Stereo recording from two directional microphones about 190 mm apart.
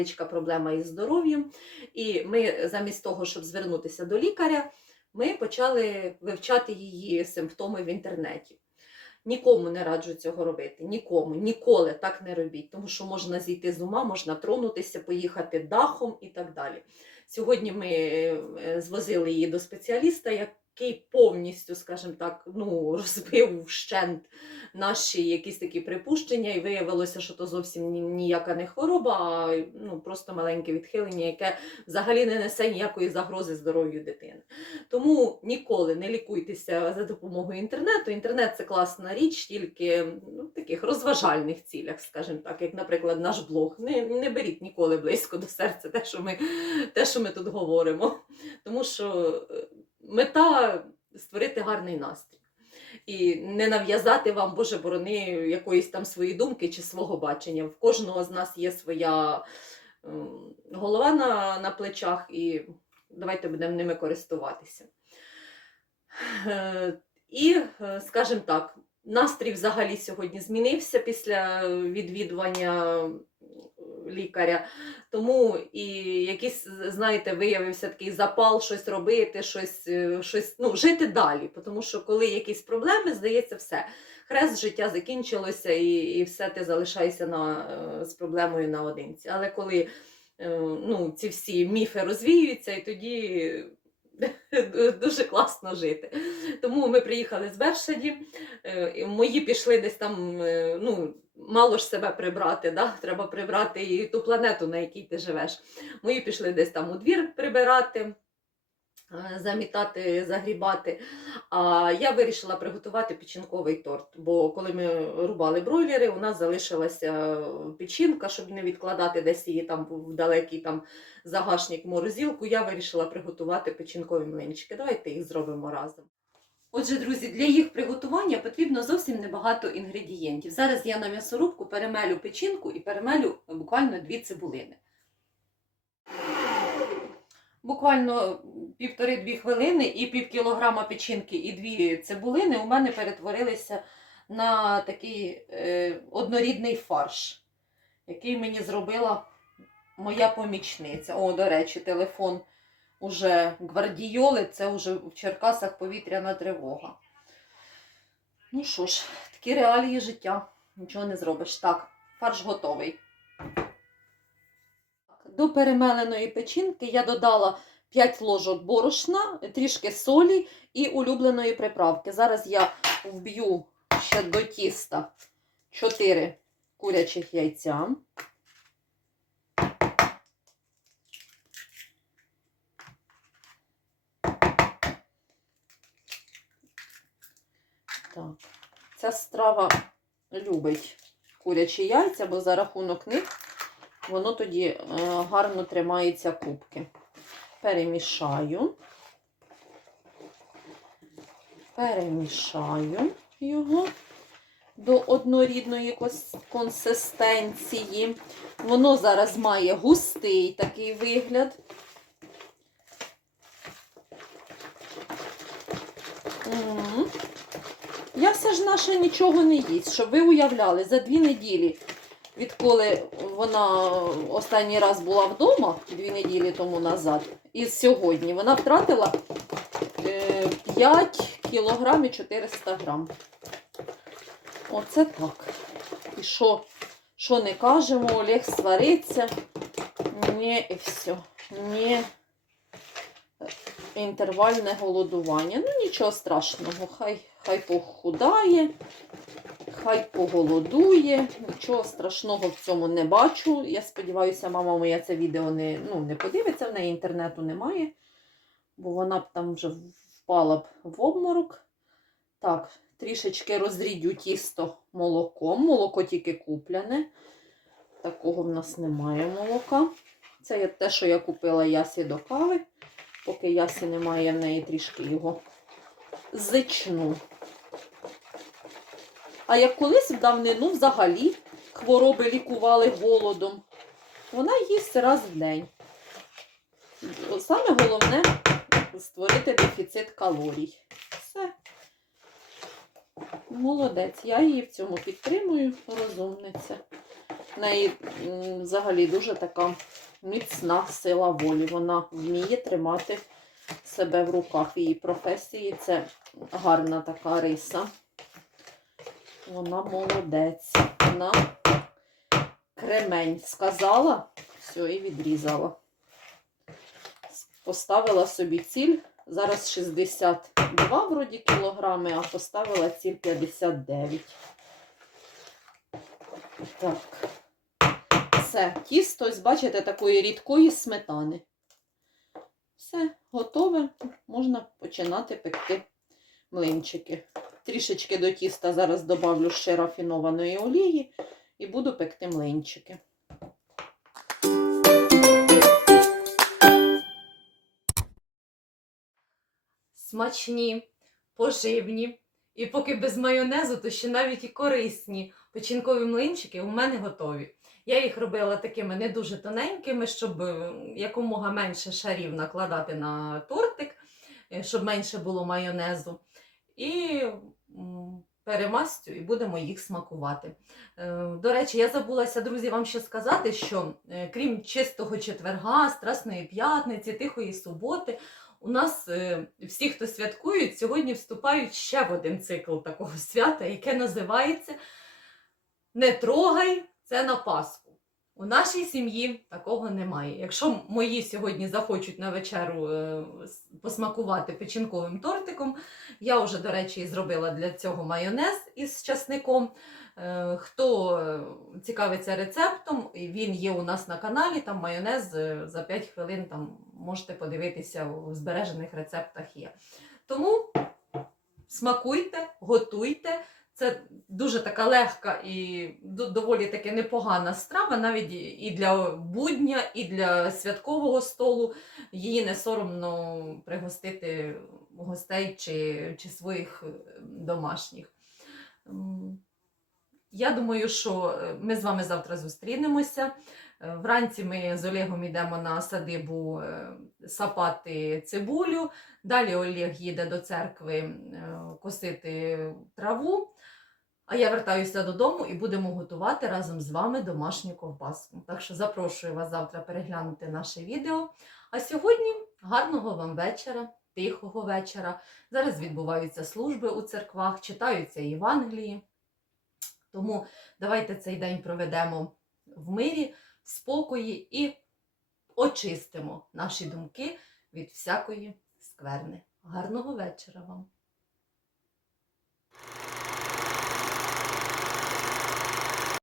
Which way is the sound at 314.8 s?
25° left (ahead or behind).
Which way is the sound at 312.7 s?
20° left (ahead or behind).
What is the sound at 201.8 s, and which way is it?
Speech, 15° left (ahead or behind).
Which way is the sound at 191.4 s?
15° left (ahead or behind).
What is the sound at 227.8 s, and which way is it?
Speech, 20° left (ahead or behind).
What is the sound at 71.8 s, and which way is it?
Speech, 5° left (ahead or behind).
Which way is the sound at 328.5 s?
20° left (ahead or behind).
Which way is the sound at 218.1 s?
20° left (ahead or behind).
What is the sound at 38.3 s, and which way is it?
Speech, 5° left (ahead or behind).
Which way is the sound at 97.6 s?
10° left (ahead or behind).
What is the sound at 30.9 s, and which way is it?
Speech, 5° left (ahead or behind).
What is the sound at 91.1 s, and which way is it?
Speech, 5° left (ahead or behind).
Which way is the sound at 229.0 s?
Centre (ahead or behind).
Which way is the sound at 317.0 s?
5° right (ahead or behind).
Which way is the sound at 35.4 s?
5° left (ahead or behind).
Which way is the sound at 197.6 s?
15° left (ahead or behind).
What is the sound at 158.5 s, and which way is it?
Speech, 5° right (ahead or behind).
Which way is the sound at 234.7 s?
20° left (ahead or behind).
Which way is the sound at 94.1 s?
5° left (ahead or behind).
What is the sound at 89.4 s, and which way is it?
Speech, 5° left (ahead or behind).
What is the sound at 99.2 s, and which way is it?
Speech, 5° left (ahead or behind).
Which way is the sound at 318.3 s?
20° left (ahead or behind).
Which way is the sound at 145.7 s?
Centre (ahead or behind).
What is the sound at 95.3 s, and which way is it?
Speech, 5° left (ahead or behind).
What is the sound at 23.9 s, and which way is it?
Speech, 5° left (ahead or behind).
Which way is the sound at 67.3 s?
5° left (ahead or behind).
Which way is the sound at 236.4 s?
20° left (ahead or behind).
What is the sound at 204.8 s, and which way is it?
A woman's voice, 15° left (ahead or behind).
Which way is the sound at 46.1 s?
5° left (ahead or behind).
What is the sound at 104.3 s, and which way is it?
Speech, 5° left (ahead or behind).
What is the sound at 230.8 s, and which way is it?
Speech, 20° left (ahead or behind).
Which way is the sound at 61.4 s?
5° left (ahead or behind).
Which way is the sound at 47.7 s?
5° left (ahead or behind).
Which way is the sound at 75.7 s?
5° left (ahead or behind).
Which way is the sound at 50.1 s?
5° left (ahead or behind).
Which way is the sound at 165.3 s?
20° left (ahead or behind).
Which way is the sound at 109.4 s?
5° left (ahead or behind).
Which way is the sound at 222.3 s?
20° left (ahead or behind).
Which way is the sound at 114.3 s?
5° left (ahead or behind).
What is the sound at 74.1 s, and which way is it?
Speech, 5° left (ahead or behind).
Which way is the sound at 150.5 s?
5° right (ahead or behind).